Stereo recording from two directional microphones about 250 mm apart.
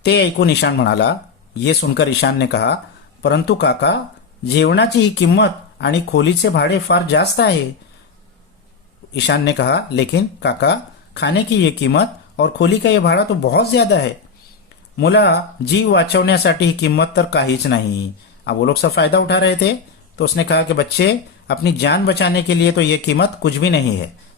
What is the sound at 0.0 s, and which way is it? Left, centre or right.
Speech, left.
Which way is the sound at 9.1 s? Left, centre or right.
Left.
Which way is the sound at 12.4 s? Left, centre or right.
Left.